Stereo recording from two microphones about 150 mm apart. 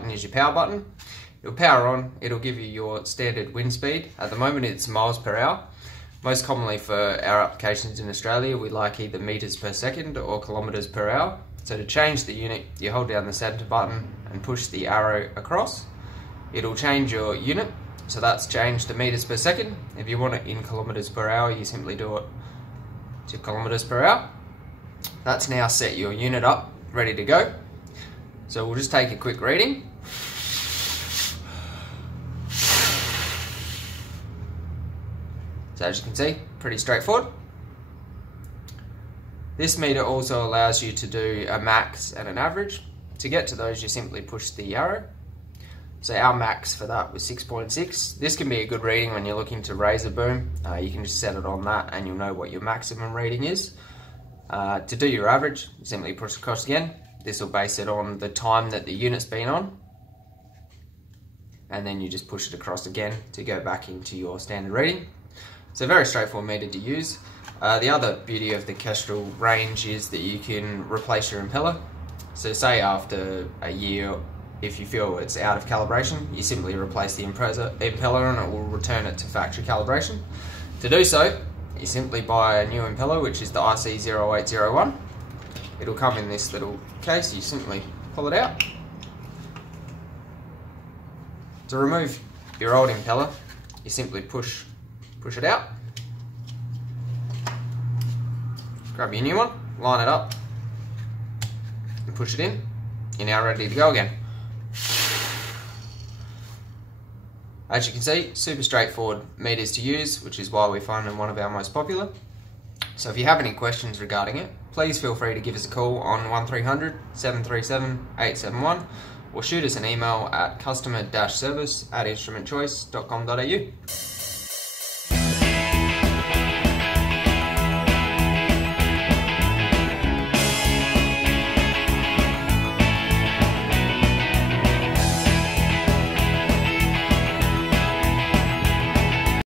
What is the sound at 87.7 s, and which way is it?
Speech, 20° left (ahead or behind).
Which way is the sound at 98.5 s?
10° left (ahead or behind).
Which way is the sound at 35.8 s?
10° left (ahead or behind).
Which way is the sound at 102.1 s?
10° left (ahead or behind).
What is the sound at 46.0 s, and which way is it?
Speech, 10° left (ahead or behind).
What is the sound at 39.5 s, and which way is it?
Speech, 10° left (ahead or behind).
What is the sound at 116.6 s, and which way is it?
Speech, 5° left (ahead or behind).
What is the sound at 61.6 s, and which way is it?
Speech, 10° left (ahead or behind).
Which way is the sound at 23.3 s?
15° left (ahead or behind).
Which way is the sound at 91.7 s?
20° left (ahead or behind).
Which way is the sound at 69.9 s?
15° left (ahead or behind).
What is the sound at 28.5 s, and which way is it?
Speech, 10° left (ahead or behind).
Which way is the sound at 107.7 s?
5° left (ahead or behind).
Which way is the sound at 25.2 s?
10° left (ahead or behind).